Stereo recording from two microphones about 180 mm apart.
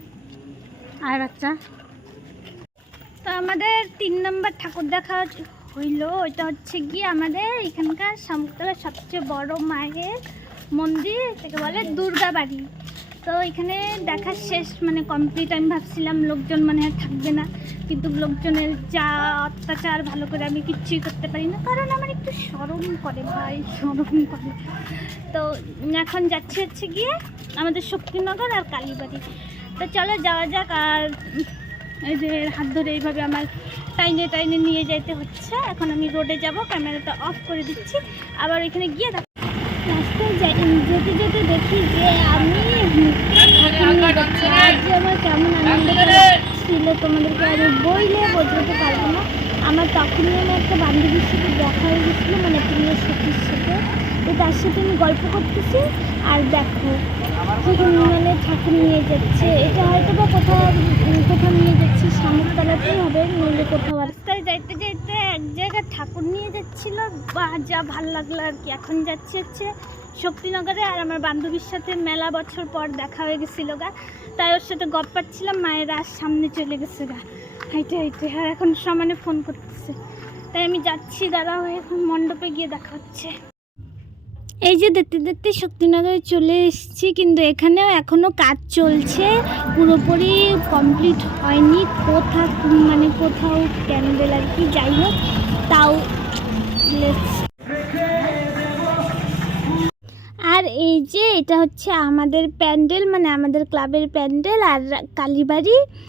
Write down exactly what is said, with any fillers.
আর বাচ্চা তো আমাদের তিন নম্বর ঠাকুর দেখা হইল। ওইটা হচ্ছে গিয়ে আমাদের এখানকার শামুকতলার সবচেয়ে বড় মায়ের মন্দির, এটাকে বলে দুর্গা বাড়ি। তো এখানে দেখা শেষ মানে কমপ্লিট। আমি ভাবছিলাম লোকজন মানে আর থাকবে না, কিন্তু লোকজনের যা অত্যাচার, ভালো করে আমি কিচ্ছুই করতে পারি না, কারণ আমার একটু শরম করে ভাই, শরম করে। তো এখন যাচ্ছে হচ্ছে গিয়ে আমাদের শক্তিনগর আর কালীবাড়ি। তো চলো যাওয়া যাক। আর এই যে হাত ধরে এইভাবে আমার টাইনে টাইনে নিয়ে যেতে হচ্ছে। এখন আমি রোডে যাব, ক্যামেরাটা অফ করে দিচ্ছি। আবার এখানে গিয়ে রাস্তায় যেতে যেতে দেখি যে আমি আজ আমার কেমন আনন্দ ছিল তোমাদেরকে আমি বইলে বোঝাতে পারবো না। আমার তখনই আমি একটা বান্ধবীর সাথে দেখা হয়ে গেছিলো, মানে প্রিয় সখীর সাথে। তো তার সাথে আমি গল্প করতেছি, আর দেখো যখন মানে ঠাকুর নিয়ে যাচ্ছে, এটা হয়তো বা কোথাও কোথাও নিয়ে যাচ্ছি, শামুকতলাতেই হবে, নইলে কোথাও। রাস্তায় যাইতে যাইতে এক জায়গায় ঠাকুর নিয়ে যাচ্ছিল, বা যা ভাল লাগলো আর কি। এখন যাচ্ছে হচ্ছে শক্তিনগরে, আর আমার বান্ধবীর সাথে মেলা বছর পর দেখা হয়ে গেছিলো গা, তাই ওর সাথে গপ পাচ্ছিলাম। মায়ের আর সামনে চলে গেছে গা হাইটে হাইটে, আর এখন সমানে ফোন করতেছে, তাই আমি যাচ্ছি। দাঁড়াও, এখন মণ্ডপে গিয়ে দেখা হচ্ছে। এই যে দেখতে দেখতে শক্তিনগরে চলে এসেছি, কিন্তু এখানেও এখনও কাজ চলছে, পুরোপুরি কমপ্লিট হয়নি। কোথাও মানে কোথাও ক্যান্ডেল আর কি, যাই হোক তাও। আর এই যে এটা হচ্ছে আমাদের প্যান্ডেল, মানে আমাদের ক্লাবের প্যান্ডেল আর কালীবাড়ি।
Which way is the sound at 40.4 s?
20° right (ahead or behind).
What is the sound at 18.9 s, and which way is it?
Speech, 5° left (ahead or behind).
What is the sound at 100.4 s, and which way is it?
Speech, 20° right (ahead or behind).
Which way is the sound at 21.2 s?
5° left (ahead or behind).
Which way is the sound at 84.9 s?
45° right (ahead or behind).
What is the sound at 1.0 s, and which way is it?
A woman's voice, 10° right (ahead or behind).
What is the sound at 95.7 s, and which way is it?
Speech, 30° right (ahead or behind).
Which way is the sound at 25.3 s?
10° left (ahead or behind).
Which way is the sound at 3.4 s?
5° left (ahead or behind).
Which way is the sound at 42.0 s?
20° right (ahead or behind).